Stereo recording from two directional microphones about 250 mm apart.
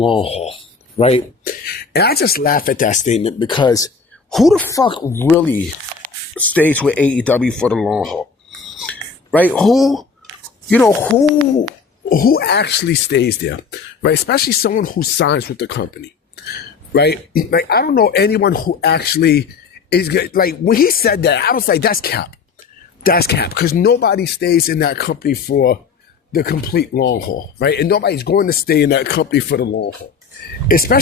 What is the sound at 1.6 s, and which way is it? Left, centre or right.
Speech, left.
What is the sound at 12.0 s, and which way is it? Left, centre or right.
Speech, left.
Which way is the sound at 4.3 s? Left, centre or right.
Centre.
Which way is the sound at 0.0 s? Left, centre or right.
Left.